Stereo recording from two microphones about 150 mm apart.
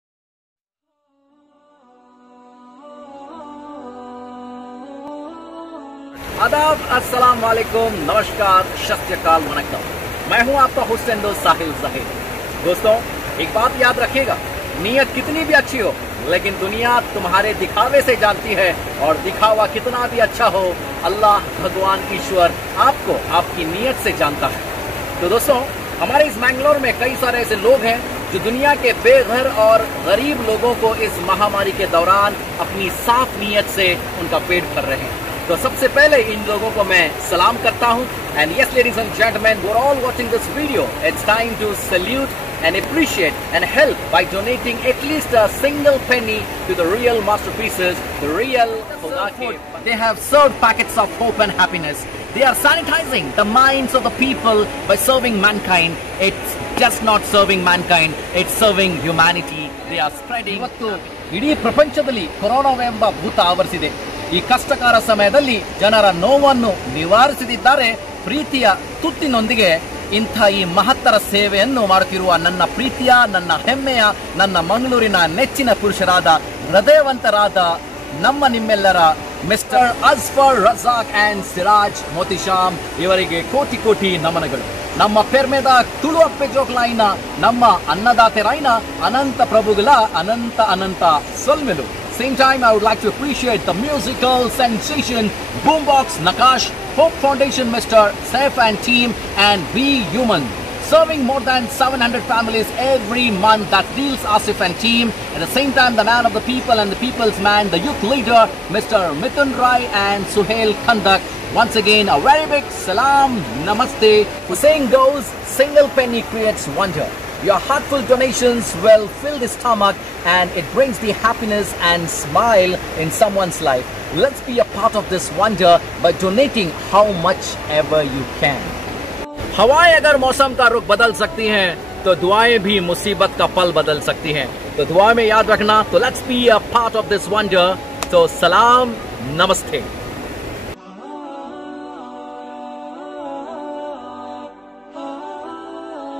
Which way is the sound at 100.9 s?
10° right (ahead or behind).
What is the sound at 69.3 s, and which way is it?
Speech, 25° left (ahead or behind).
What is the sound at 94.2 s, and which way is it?
A man's voice, 10° right (ahead or behind).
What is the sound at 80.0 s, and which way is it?
Speech, 5° right (ahead or behind).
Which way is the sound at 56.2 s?
25° left (ahead or behind).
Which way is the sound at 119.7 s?
10° right (ahead or behind).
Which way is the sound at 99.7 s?
55° right (ahead or behind).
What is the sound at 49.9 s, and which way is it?
Speech, 20° left (ahead or behind).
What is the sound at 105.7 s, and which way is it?
Speech, 10° right (ahead or behind).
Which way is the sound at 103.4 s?
10° right (ahead or behind).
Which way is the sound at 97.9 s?
10° right (ahead or behind).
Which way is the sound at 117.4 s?
15° right (ahead or behind).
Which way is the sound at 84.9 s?
10° right (ahead or behind).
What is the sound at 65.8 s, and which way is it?
Speech, 20° left (ahead or behind).